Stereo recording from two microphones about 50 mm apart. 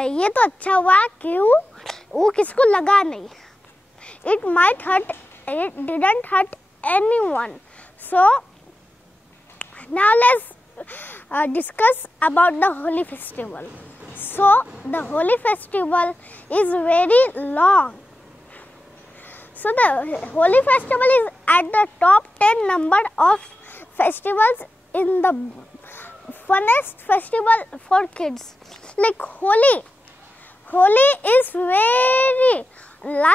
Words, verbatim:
ये तो अच्छा हुआ, क्यों वो किसको लगा नहीं। It might hurt, it didn't hurt anyone. So now let's uh, discuss about the Holi festival. So the Holi festival is very long. So the Holi festival is at the top ten number of festivals in the funnest festival for kids. Like Holi, Holi is very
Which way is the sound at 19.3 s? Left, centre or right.
Left.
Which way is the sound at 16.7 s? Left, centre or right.
Left.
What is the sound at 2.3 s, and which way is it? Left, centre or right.
Speech, left.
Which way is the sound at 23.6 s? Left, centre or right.
Left.